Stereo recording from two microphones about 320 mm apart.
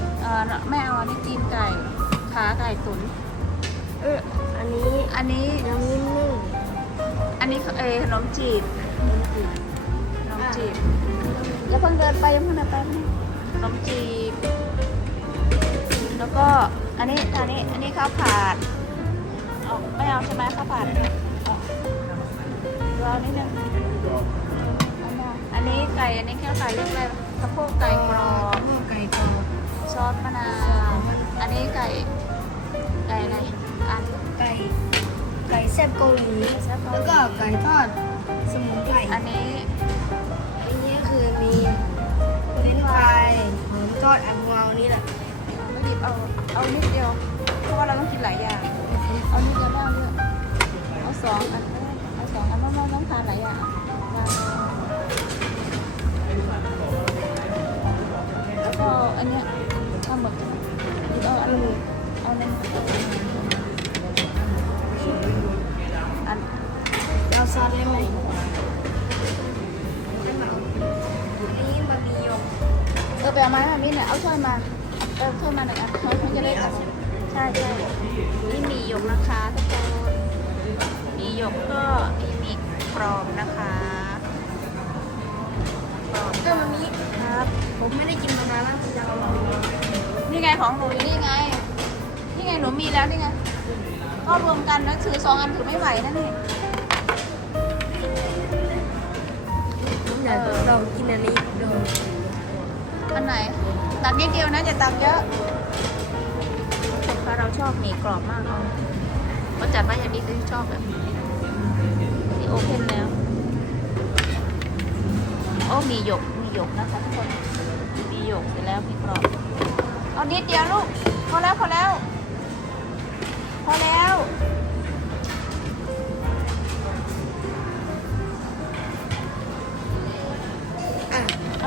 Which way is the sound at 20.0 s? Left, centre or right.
Centre.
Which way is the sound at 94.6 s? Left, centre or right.
Centre.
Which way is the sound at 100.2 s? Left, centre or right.
Right.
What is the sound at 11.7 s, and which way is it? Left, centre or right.
Speech, centre.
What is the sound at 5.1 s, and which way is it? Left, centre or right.
Speech, centre.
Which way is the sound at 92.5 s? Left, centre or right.
Centre.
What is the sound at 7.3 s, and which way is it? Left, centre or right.
Speech, centre.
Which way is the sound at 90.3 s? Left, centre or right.
Centre.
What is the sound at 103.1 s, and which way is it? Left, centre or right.
Speech, centre.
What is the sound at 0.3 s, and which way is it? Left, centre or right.
Speech, centre.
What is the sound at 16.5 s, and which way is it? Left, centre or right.
Speech, centre.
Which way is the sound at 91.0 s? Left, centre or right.
Centre.